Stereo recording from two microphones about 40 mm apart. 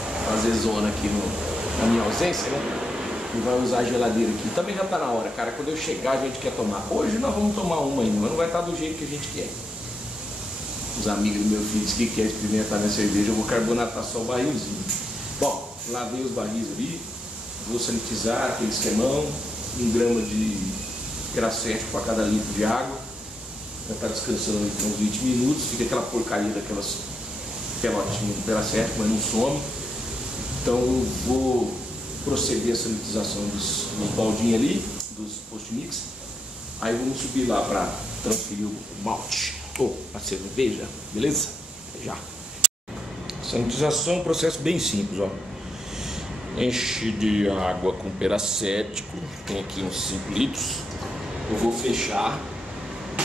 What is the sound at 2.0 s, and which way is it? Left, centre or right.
Speech, centre.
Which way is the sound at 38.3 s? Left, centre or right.
Right.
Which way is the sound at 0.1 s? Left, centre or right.
Centre.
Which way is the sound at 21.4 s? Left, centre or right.
Centre.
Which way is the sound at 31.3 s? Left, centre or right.
Right.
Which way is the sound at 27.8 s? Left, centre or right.
Centre.